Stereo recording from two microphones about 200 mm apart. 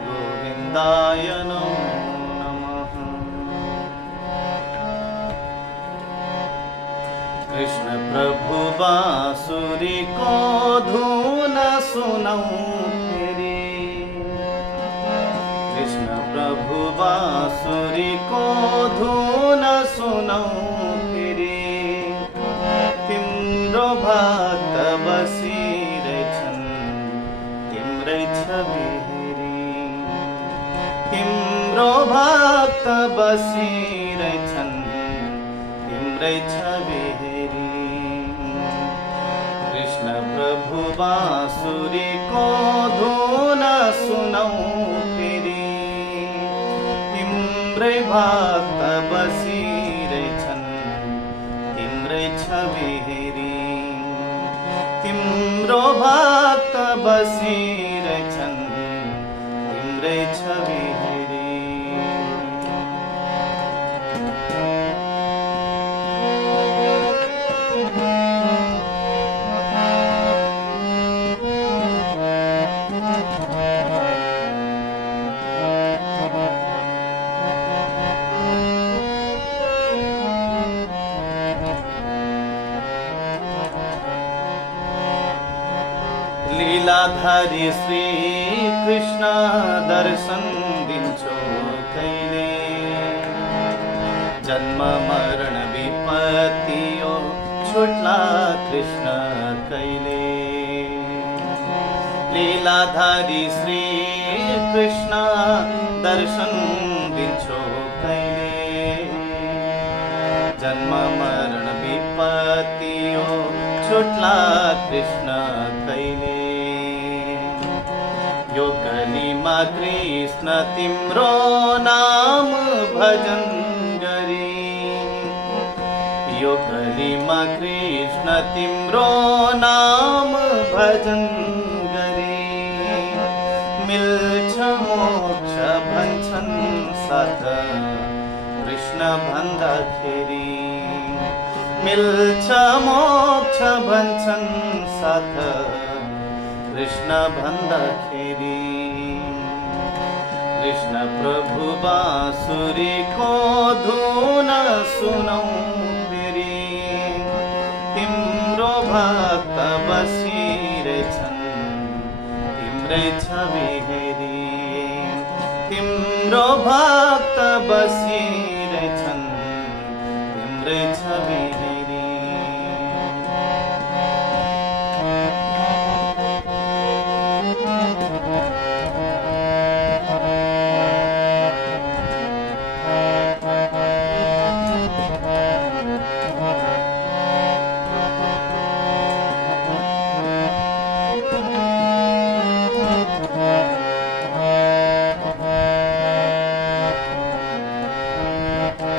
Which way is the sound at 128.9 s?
5° right (ahead or behind).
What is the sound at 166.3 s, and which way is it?
Music, 5° right (ahead or behind).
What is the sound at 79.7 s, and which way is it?
Music, 40° left (ahead or behind).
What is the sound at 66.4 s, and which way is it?
Music, 30° left (ahead or behind).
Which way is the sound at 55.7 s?
5° right (ahead or behind).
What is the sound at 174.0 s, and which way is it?
Music, 35° left (ahead or behind).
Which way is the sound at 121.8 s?
5° right (ahead or behind).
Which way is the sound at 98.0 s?
5° right (ahead or behind).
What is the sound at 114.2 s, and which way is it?
Music, 5° right (ahead or behind).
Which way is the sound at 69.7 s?
35° left (ahead or behind).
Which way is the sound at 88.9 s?
5° right (ahead or behind).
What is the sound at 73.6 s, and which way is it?
Music, 30° left (ahead or behind).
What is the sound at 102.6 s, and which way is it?
Mantra, 5° right (ahead or behind).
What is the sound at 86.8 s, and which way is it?
Music, centre (ahead or behind).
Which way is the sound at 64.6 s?
30° left (ahead or behind).